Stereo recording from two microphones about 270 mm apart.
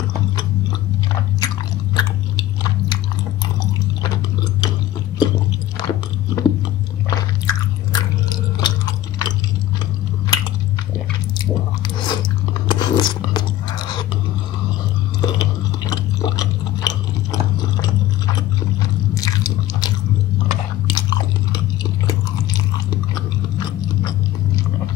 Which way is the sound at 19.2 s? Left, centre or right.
Centre.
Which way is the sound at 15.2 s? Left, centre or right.
Centre.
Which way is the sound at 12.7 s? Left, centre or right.
Centre.